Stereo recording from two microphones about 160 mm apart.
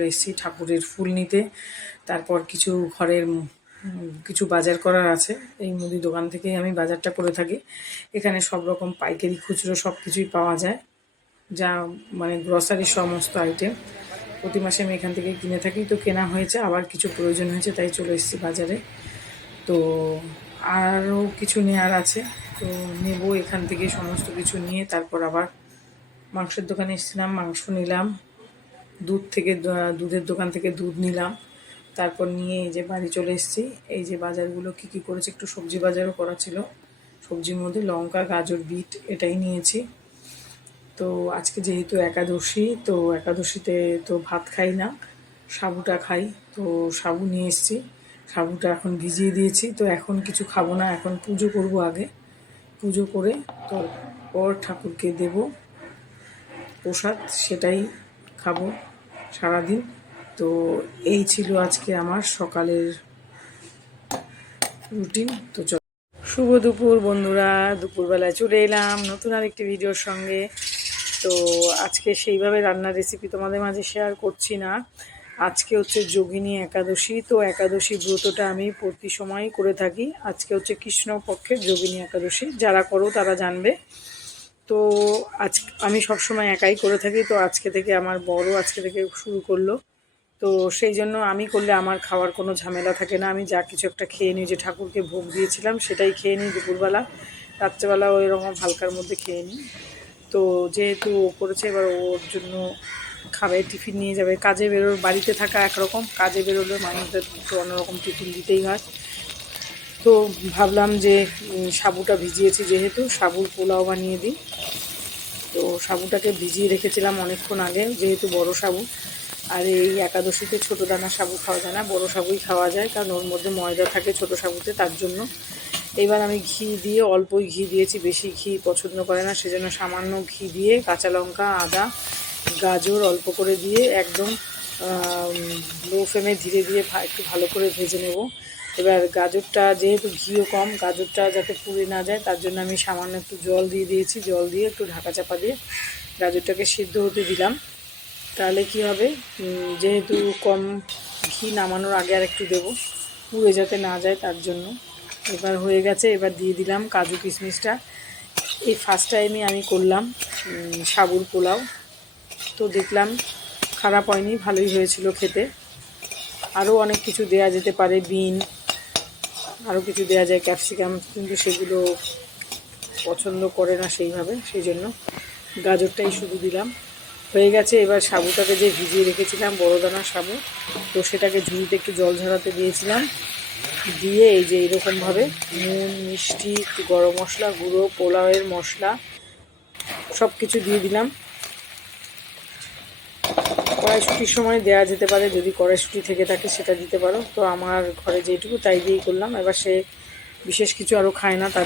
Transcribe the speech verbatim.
এসেছি ঠাকুরের ফুল নিতে। তারপর কিছু ঘরের কিছু বাজার করার আছে, এই মুদি দোকান থেকেই আমি বাজারটা করে থাকি। এখানে সব রকম পাইকারি খুচরো সব কিছুই পাওয়া যায়, যা মানে গ্রসারির সমস্ত আইটেম প্রতি মাসে আমি এখান থেকে কিনে থাকি। তো কেনা হয়েছে, আবার কিছু প্রয়োজন হয়েছে, তাই চলে এসেছি বাজারে। তো আরও কিছু নেওয়ার আছে, তো নেব এখান থেকে সমস্ত কিছু নিয়ে। তারপর আবার মাংসের দোকানে এসেছিলাম, মাংস নিলাম, দুধ থেকে দুধের দোকান থেকে দুধ নিলাম। তারপর নিয়ে এই যে বাড়ি চলে এসেছি। এই যে বাজারগুলো কী কী করেছে, একটু সবজি বাজারও করা ছিল, সবজির মধ্যে লঙ্কা, গাজর, বিট এটাই নিয়েছি। তো আজকে যেহেতু একাদশী, তো একাদশীতে তো ভাত খাই না, সাবুটা খাই, তো সাবু নিয়ে এসেছি। সাবুটা এখন ভিজিয়ে দিয়েছি, তো এখন কিছু খাবো না, এখন পুজো করব আগে। পুজো করে তারপর ঠাকুরকে দেব প্রসাদ, সেটাই খাবো সারাদিন। তো এই ছিল আজকে আমার সকালের রুটিন। তো চল, শুভ দুপুর বন্ধুরা, দুপুরবেলায় চলে এলাম নতুন আরেকটি ভিডিওর সঙ্গে। তো আজকে সেইভাবে রান্নার রেসিপি তোমাদের মাঝে শেয়ার করছি না। আজকে হচ্ছে যোগিনী একাদশী, তো একাদশী ব্রতটা আমি প্রতি সময়ই করে থাকি। আজকে হচ্ছে কৃষ্ণপক্ষের যোগিনী একাদশী, যারা করো তারা জানবে। তো আজ আমি সবসময় একাই করে থাকি, তো আজকে থেকে আমার বড় আজকে থেকে শুরু করলো। তো সেই জন্য আমি করলে আমার খাওয়ার কোনো ঝামেলা থাকে না, আমি যা কিছু একটা খেয়ে নিই, যে ঠাকুরকে ভোগ দিয়েছিলাম সেটাই খেয়ে নিই দুপুরবেলা, রাত্রেবেলা ওই রকম হালকার মধ্যে খেয়ে নিই। তো যেহেতু ও করেছে, এবার ওর জন্য খাবে, টিফিন নিয়ে যাবে। কাজে বেরোর, বাড়িতে থাকা একরকম, কাজে বেরোলে মানুষদের তো অন্যরকম টিফিন দিতেই হয়। তো ভাবলাম যে সাবুটা ভিজিয়েছি, যেহেতু সাবুর পোলাও বানিয়ে দিই। তো সাবুটাকে ভিজিয়ে রেখেছিলাম অনেকক্ষণ আগে, যেহেতু বড় সাবু, আর এই একাদশীতে ছোটো দানা সাবু খাওয়া যায় না, বড় সাবুই খাওয়া যায়, কারণ ওর মধ্যে ময়দা থাকে ছোটো সাবুতে, তার জন্য। এবার আমি ঘি দিয়ে, অল্পই ঘি দিয়েছি, বেশি ঘি পছন্দ করে না, সেজন্য সামান্য ঘি দিয়ে কাঁচা লঙ্কা, আদা, গাজর অল্প করে দিয়ে একদম লো ফ্লেমে ধীরে ধীরে একটু ভালো করে ভেজে নেব। এবার গাজরটা যেহেতু ঘিও কম, গাজরটা যাতে পুড়ে না যায়, তার জন্য আমি সামান্য একটু জল দিয়ে দিয়েছি। জল দিয়ে একটু ঢাকা চাপা দিয়ে গাজরটাকে সিদ্ধ হতে দিলাম। তাহলে কি হবে, যেহেতু কম ঘি, নামানোর আগে আর একটু দেবো, পুড়ে যাতে না যায় তার জন্য। এবার হয়ে গেছে, এবার দিয়ে দিলাম কাজু কিশমিশটা। এই ফার্স্ট টাইমে আমি করলাম সাবুর পোলাও, তো দেখলাম খারাপ হয়নি, ভালোই হয়েছিল খেতে। আরও অনেক কিছু দেয়া যেতে পারে, বিন, আরও কিছু দেয়া যায়, ক্যাপসিকাম, কিন্তু সেগুলো পছন্দ করে না সেইভাবে, সেই জন্য গাজরটাই শুধু দিলাম। হয়ে গেছে। এবার সাবুটাকে যে ভিজিয়ে রেখেছিলাম, বড় দানার সাবু, তো সেটাকে ঝুড়িতে একটু জল ঝরাতে দিয়েছিলাম, দিয়ে এই যে এরকমভাবে নুন, মিষ্টি, একটু গরম মশলা গুঁড়ো, পোলাওয়ের মশলা সব কিছু দিয়ে দিলাম। কড়াইশুটির সময় দেওয়া যেতে পারে, যদি কড়াইশুটি থেকে থাকে সেটা দিতে পারো, তো আমার ঘরে যেটুকু তাই দিয়েই করলাম। এবার সে বিশেষ কিছু আরও খায় না, তার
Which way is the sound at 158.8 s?
15° left (ahead or behind).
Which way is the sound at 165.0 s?
20° left (ahead or behind).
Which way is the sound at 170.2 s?
15° left (ahead or behind).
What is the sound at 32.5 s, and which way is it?
Speech, 20° left (ahead or behind).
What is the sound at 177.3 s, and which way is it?
Cutlery, 10° left (ahead or behind).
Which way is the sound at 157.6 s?
15° left (ahead or behind).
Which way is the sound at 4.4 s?
15° left (ahead or behind).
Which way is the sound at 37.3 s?
30° left (ahead or behind).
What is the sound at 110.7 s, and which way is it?
Speech, 15° left (ahead or behind).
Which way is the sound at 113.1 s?
20° left (ahead or behind).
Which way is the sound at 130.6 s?
15° left (ahead or behind).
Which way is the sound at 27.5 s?
20° left (ahead or behind).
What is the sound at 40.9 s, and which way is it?
Speech, 20° left (ahead or behind).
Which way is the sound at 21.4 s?
20° left (ahead or behind).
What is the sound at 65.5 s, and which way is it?
Speech, 20° left (ahead or behind).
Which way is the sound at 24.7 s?
20° left (ahead or behind).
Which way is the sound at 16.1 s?
20° left (ahead or behind).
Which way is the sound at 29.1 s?
15° left (ahead or behind).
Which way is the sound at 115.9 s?
25° left (ahead or behind).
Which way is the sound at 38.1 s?
20° left (ahead or behind).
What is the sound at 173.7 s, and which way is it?
Cutlery, 15° left (ahead or behind).